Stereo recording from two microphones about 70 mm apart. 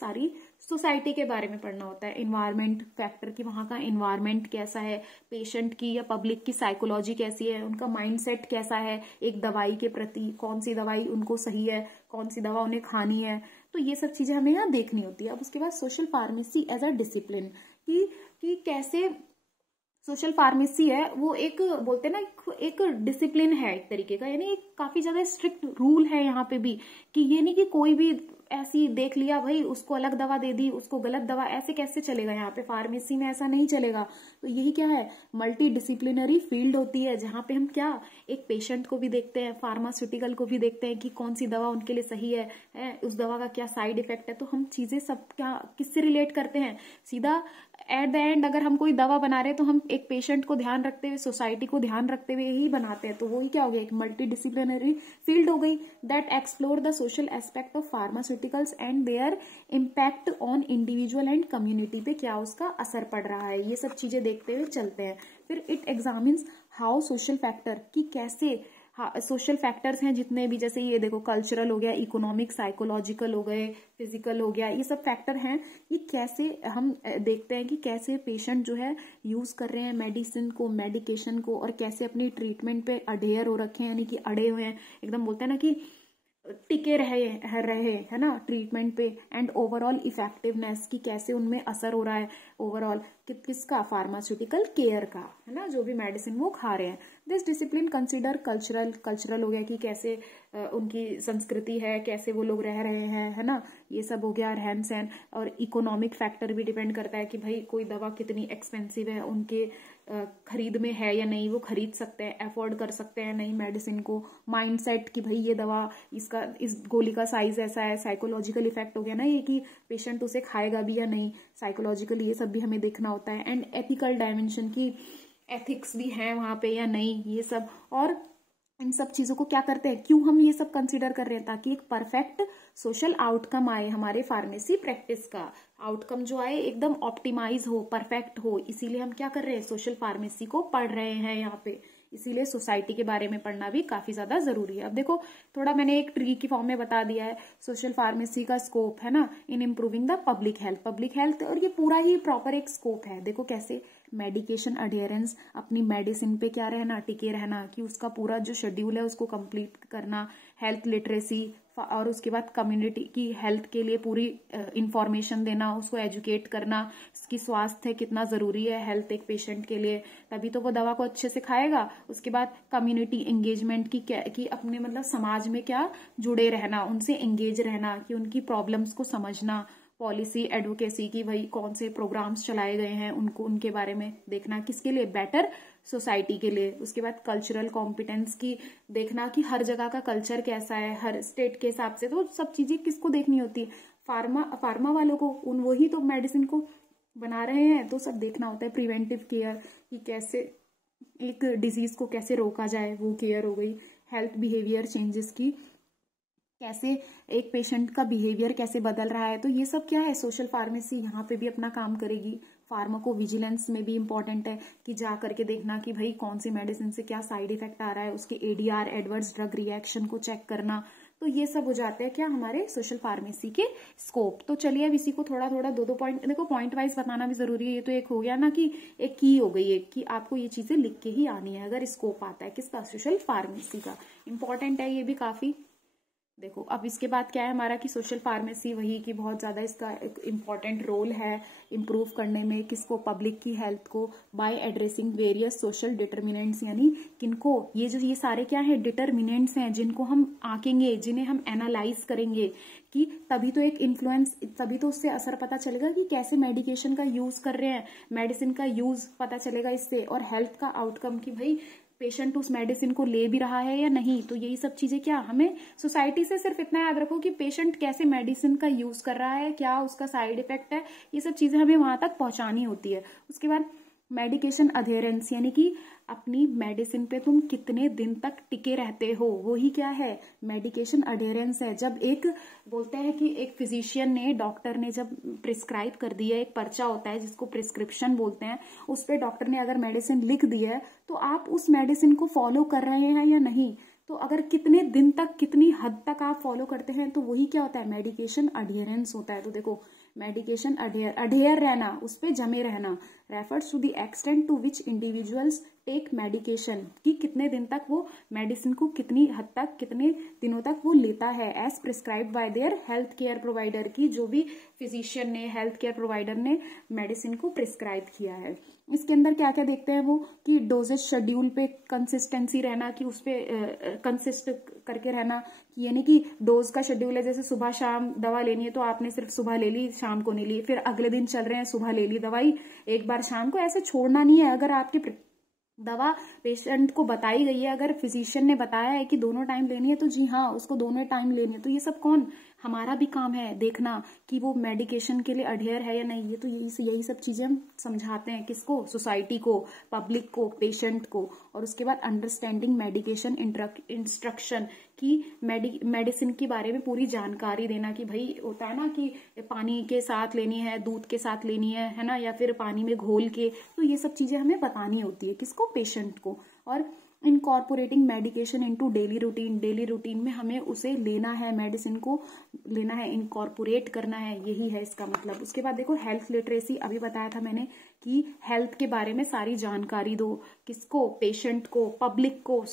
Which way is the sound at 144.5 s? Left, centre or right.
Centre.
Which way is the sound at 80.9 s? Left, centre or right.
Left.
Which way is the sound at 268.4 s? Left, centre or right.
Right.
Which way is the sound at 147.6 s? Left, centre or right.
Left.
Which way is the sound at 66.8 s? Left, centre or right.
Left.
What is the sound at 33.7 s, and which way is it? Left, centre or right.
A woman's voice, left.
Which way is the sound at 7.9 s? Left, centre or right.
Left.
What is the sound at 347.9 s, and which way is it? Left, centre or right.
A woman's voice, left.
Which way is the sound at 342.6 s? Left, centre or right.
Centre.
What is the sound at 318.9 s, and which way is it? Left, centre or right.
Speech, left.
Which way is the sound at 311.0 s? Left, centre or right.
Left.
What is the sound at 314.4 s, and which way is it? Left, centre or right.
A woman's voice, centre.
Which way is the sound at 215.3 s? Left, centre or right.
Left.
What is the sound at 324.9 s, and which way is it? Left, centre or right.
A woman's voice, left.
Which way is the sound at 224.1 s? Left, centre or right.
Centre.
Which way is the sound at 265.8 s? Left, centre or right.
Left.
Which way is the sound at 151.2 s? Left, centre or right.
Left.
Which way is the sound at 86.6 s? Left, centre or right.
Centre.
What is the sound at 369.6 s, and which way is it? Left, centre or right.
A woman's voice, centre.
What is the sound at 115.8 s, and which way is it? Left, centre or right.
Speech, left.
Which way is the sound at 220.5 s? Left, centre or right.
Left.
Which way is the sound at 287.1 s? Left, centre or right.
Left.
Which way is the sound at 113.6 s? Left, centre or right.
Left.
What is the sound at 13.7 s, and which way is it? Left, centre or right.
A woman's voice, left.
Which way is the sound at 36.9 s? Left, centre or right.
Left.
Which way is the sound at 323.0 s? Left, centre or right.
Centre.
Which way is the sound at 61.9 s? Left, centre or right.
Left.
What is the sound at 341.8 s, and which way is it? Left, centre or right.
Speech, left.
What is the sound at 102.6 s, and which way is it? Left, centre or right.
Speech, left.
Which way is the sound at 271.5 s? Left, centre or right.
Left.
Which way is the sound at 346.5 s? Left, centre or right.
Left.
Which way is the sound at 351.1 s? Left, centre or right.
Left.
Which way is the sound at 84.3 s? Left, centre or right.
Left.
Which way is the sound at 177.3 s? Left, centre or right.
Left.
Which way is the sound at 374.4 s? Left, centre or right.
Left.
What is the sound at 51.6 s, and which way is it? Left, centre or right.
A woman's voice, left.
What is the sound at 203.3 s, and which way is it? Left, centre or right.
A woman's voice, left.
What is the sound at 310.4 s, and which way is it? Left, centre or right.
Speech, left.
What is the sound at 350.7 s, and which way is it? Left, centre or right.
A woman's voice, left.